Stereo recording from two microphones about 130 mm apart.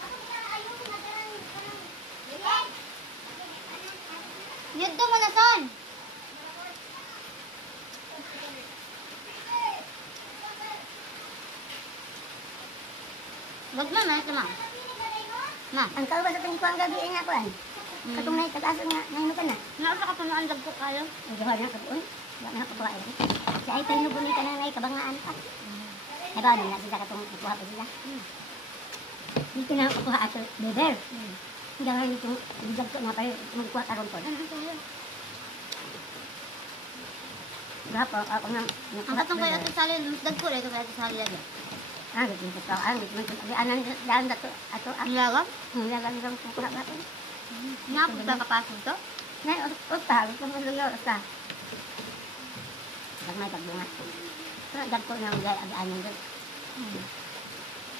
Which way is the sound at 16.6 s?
10° left (ahead or behind).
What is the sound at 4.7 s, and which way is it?
A child's voice, 30° right (ahead or behind).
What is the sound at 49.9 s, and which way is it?
Speech, 25° left (ahead or behind).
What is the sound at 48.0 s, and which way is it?
Frying, 20° right (ahead or behind).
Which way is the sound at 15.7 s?
25° right (ahead or behind).